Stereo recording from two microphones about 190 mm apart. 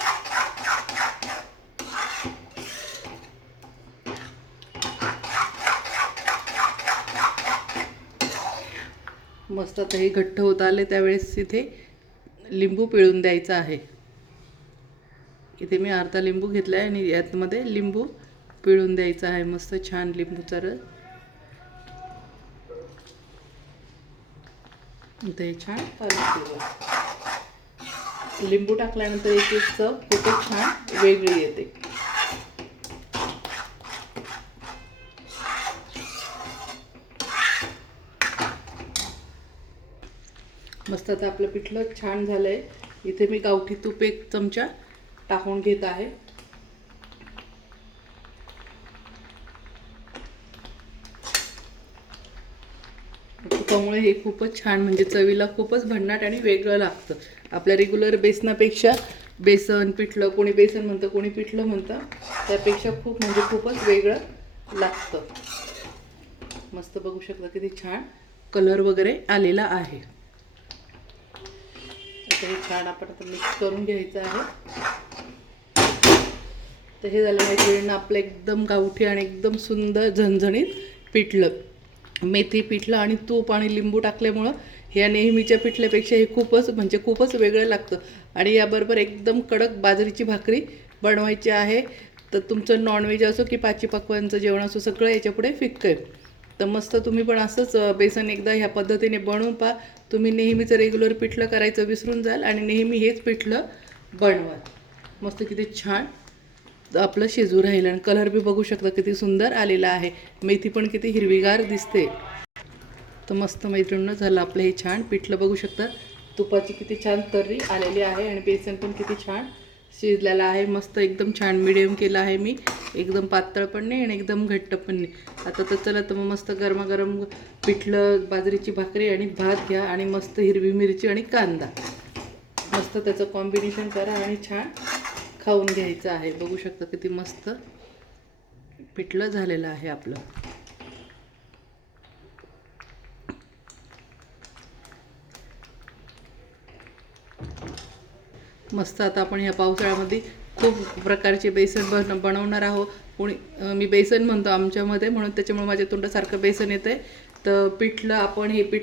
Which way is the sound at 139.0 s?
60° right (ahead or behind).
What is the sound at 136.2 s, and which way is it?
Speech, 60° right (ahead or behind).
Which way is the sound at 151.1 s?
60° right (ahead or behind).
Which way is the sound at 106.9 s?
50° right (ahead or behind).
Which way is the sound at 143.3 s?
50° right (ahead or behind).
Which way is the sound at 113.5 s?
45° right (ahead or behind).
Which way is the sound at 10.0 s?
60° right (ahead or behind).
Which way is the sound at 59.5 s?
60° right (ahead or behind).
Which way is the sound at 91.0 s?
45° right (ahead or behind).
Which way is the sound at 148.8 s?
60° right (ahead or behind).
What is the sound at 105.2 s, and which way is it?
Speech, 60° right (ahead or behind).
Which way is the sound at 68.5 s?
60° right (ahead or behind).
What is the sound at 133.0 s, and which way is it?
Speech, 50° right (ahead or behind).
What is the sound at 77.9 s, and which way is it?
Speech, 50° right (ahead or behind).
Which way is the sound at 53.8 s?
50° right (ahead or behind).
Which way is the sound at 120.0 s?
50° right (ahead or behind).